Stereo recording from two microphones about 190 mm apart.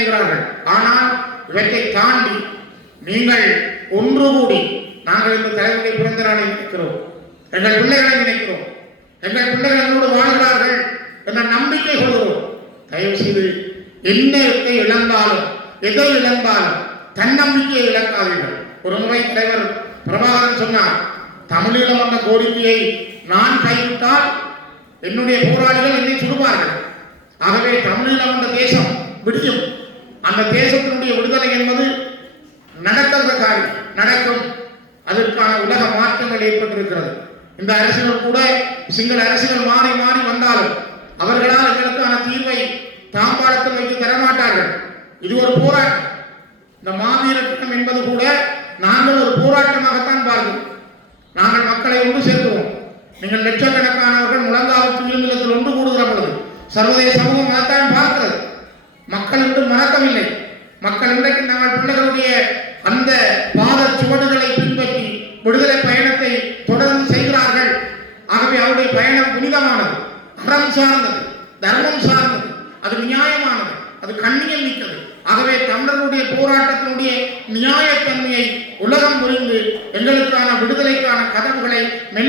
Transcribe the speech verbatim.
ஆனால் இவற்றை தாண்டி நீங்கள் ஒன்று கூடி நாங்கள் இந்த தலைவருடைய பிறந்த நாளை நினைக்கிறோம், எங்கள் பிள்ளைகளை நினைக்கிறோம், எங்கள் பிள்ளைகள் எங்களோடு வாழ்கிறார்கள் என்ற நம்பிக்கை கொள்கிறோம். தயவு செய்து என்னத்தை இழந்தாலும் எதை இழந்தாலும் தன்னம்பிக்கையை இழக்காதீர்கள். ஒரு முறை தலைவர் பிரபாகரன் சொன்னார், தமிழீழம் என்ற கோரிக்கையை நான் கைவிட்டால் என்னுடைய போராளிகள் என்னை சுடுவார்கள். ஆகவே தமிழீழம் என்ற தேசம் விடியும். அந்த தேசத்தினுடைய விடுதலை என்பது நடக்கிற காரியம், நடக்கும். அதற்கான உலக மாற்றங்கள் ஏற்பட்டிருக்கிறது. இந்த அரசுகள் கூட சிங்கள அரசுகள் மாறி மாறி வந்தாலும் அவர்களால் எங்களுக்கான தீர்வை தாம்பாளத்தில் வைத்து தரமாட்டார்கள். இது ஒரு போராட்டம். இந்த மாவீரட்டம் என்பது கூட நாங்கள் ஒரு போராட்டமாகத்தான் பார்க்கிறோம். நாங்கள் மக்களை ஒன்று சேர்க்கிறோம். நீங்கள் லட்சக்கணக்கானவர்கள் முழங்காவுக்கு விழுந்தத்தில் ஒன்று கூடுகிற பொழுது சர்வதேச சமூகம் அதைத்தான் பார்க்கிறது. மக்கள் என்று மறக்கவில்லை. மக்கள் இன்றைக்கு நாங்கள் பிள்ளைகளுடைய அந்த பாத சுவடுகளை பின்பற்றி விடுதலை பயணத்தை தொடர்ந்து செய்கிறார்கள். ஆகவே அவருடைய பயணம் புனிதமானது, அறம் சார்ந்தது, தர்மம் சார்ந்தது, அது நியாயமானது, அது கண்ணியம் மிக்கது. ஆகவே தமிழர்களுடைய போராட்டத்தினுடைய நியாயத்தன்மையை உலகம் புரிந்து எங்களுக்கான விடுதலைக்கான கதவுகளை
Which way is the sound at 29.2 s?
55° right (ahead or behind).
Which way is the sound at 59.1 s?
55° right (ahead or behind).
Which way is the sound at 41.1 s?
55° right (ahead or behind).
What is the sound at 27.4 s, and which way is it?
A man's voice, 55° right (ahead or behind).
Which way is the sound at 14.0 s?
55° right (ahead or behind).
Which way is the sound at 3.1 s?
55° right (ahead or behind).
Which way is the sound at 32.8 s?
55° right (ahead or behind).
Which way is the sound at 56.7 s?
55° right (ahead or behind).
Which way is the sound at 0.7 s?
55° right (ahead or behind).